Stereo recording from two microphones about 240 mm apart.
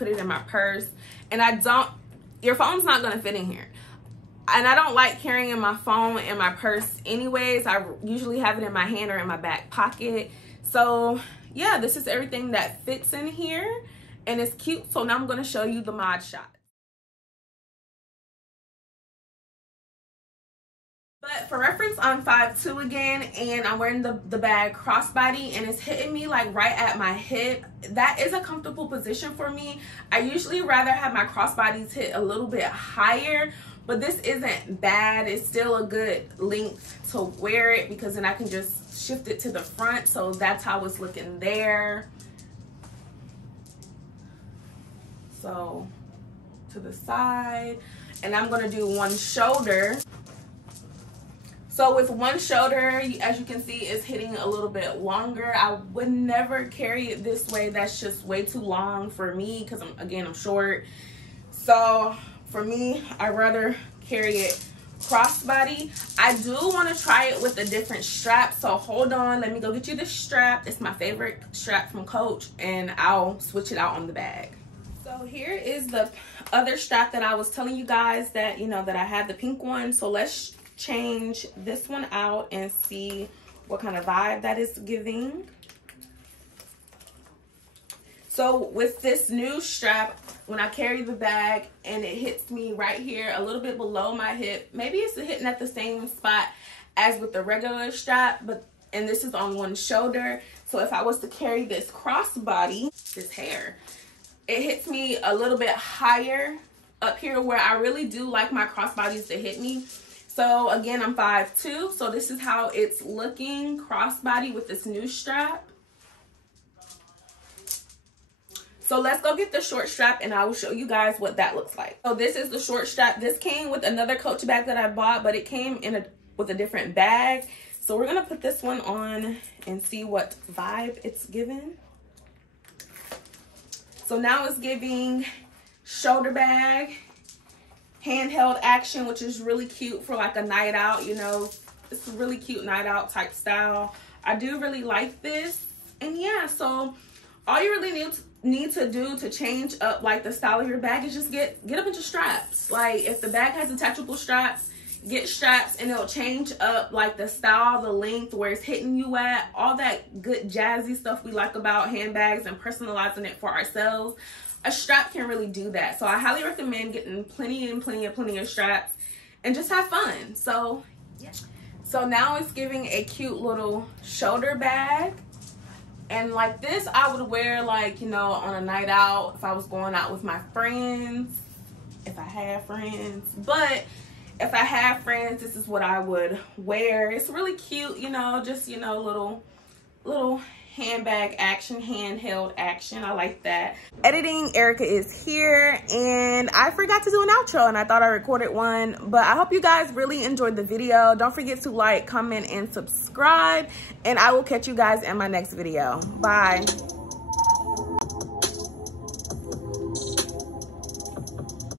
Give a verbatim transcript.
put it in my purse, and I don't, your phone's not gonna fit in here. And I don't like carrying my phone in my purse anyways. I usually have it in my hand or in my back pocket. So yeah, this is everything that fits in here, and it's cute. So now I'm gonna show you the mod shot. But for reference, I'm five two again, and I'm wearing the, the bag crossbody, and it's hitting me like right at my hip. That is a comfortable position for me. I usually rather have my crossbodies hit a little bit higher, but this isn't bad. It's still a good length to wear it, because then I can just shift it to the front. So that's how it's looking there. So to the side, and I'm gonna do one shoulder. So with one shoulder, as you can see, it's hitting a little bit longer. I would never carry it this way. That's just way too long for me, because I'm, again, I'm short. So for me, I'd rather carry it crossbody. I do want to try it with a different strap. So hold on, let me go get you the strap. It's my favorite strap from Coach, and I'll switch it out on the bag. So here is the other strap that I was telling you guys that, you know, that I have, the pink one. So let's change this one out and see what kind of vibe that is giving. So with this new strap, when I carry the bag and it hits me right here a little bit below my hip, maybe it's hitting at the same spot as with the regular strap, but and this is on one shoulder. So if I was to carry this crossbody, this hair, it hits me a little bit higher up here, where I really do like my crossbodies to hit me. So again, I'm five two, so this is how it's looking crossbody with this new strap. So let's go get the short strap, and I will show you guys what that looks like. So this is the short strap. This came with another Coach bag that I bought, but it came in a with a different bag. So we're gonna put this one on and see what vibe it's giving. So now it's giving shoulder bag, handheld action, which is really cute for like a night out, you know. It's a really cute night out type style. I do really like this. And yeah, so all you really need to, need to do to change up like the style of your bag is just get get a bunch of straps. Like if the bag has detachable straps, get straps, and it'll change up like the style, the length, where it's hitting you at, all that good jazzy stuff we like about handbags and personalizing it for ourselves. A strap can really do that. So I highly recommend getting plenty and plenty and plenty of straps and just have fun. So yeah. So now it's giving a cute little shoulder bag. And like this, I would wear like, you know, on a night out, if I was going out with my friends, if I had friends. But if I have friends, this is what I would wear. It's really cute, you know, just, you know, little, little handbag action, handheld action. I like that. Editing Erica is here, and I forgot to do an outro, and I thought I recorded one, but I hope you guys really enjoyed the video. Don't forget to like, comment, and subscribe, and I will catch you guys in my next video. Bye.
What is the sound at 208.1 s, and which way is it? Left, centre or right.
Music, right.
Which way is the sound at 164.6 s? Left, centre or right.
Centre.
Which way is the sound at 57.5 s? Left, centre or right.
Centre.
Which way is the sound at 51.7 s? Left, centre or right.
Centre.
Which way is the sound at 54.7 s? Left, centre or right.
Centre.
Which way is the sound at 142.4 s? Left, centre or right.
Centre.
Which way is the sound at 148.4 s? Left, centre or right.
Centre.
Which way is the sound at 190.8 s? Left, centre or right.
Centre.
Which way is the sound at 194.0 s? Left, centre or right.
Centre.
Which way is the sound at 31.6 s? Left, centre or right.
Centre.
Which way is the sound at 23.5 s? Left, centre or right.
Centre.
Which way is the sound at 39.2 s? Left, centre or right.
Centre.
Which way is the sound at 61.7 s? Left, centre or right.
Centre.